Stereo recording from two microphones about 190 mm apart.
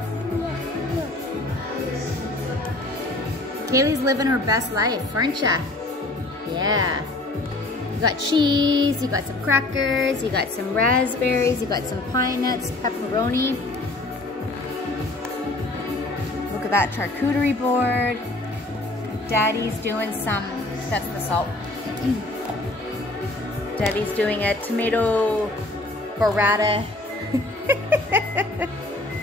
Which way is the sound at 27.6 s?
10° right (ahead or behind).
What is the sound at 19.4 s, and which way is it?
A woman's voice, 10° left (ahead or behind).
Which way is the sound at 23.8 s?
10° left (ahead or behind).